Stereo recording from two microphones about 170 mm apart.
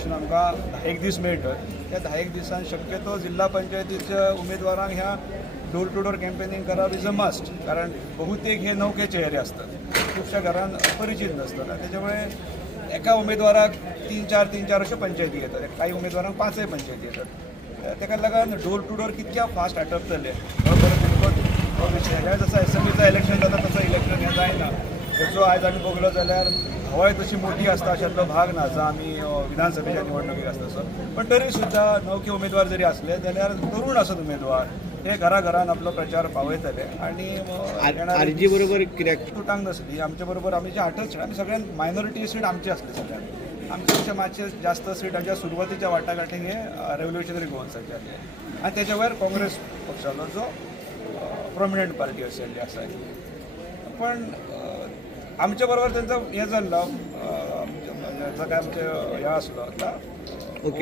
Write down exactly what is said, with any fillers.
आमकां धा एक दीस मेळटात. त्या धा एक दिसान शक्यतो जिल्हा पंचायतीच्या उमेदवारांक ह्या डोर टू डोर कॅम्पेनिंग करप इज अ मस्ट. कारण बहुतेक हे नवखे चेहरे असतात, खुबशा घरांत अपरिचित नसतात. त्याच्यामुळे एका उमेदवाराक तीन चार तीन चार अशो पंचायती येतात, काही उमेदवारांक पांचय पंचायती येतात. ताका लागून डोर टू डोर कितक्या फास्ट आटपतले हो बरो विशय. जसं एसएमबीचं इलेक्शन जाता तसं इलेक्शन हें जायना. तेचो आयज आमी बघलो जाल्यार हवाय तशी मोठी आसता अशातलो भाग ना जो आमी विधानसभेच्या निवडणुकीक आसता तसो. पण तरी सुद्दां नवखे उमेदवार जरी असले जाल्यार तरुण आसत उमेदवार हे घराघरान आपलो प्रचार पावयतले. आणि आरजी बरोबर कित्याक तुटांक नसली आमचे बरोबर आमी जे आठच आमी सगळ्यांत मायनॉरिटी सीट आमची आसली सगळ्यांत. आमचे पेक्षा मातशे जास्त सीटांच्या सुरवातीच्या वाटाघाटीक हे रेव्होल्युशनरी गोवन्साचे आसले. आनी तेच्या वयर काँग्रेस पक्षाचो जो प्रोमिनंट पार्टी आशिल्ली आसा. पण आमच्या बरोबर त्यांचा हे जाल्लो जो काय आमचे हे आसलो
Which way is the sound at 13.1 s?
25° left (ahead or behind).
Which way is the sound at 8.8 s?
20° left (ahead or behind).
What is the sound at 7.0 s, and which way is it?
Speech, 25° left (ahead or behind).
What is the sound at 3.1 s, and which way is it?
Speech, 25° left (ahead or behind).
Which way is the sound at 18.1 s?
30° left (ahead or behind).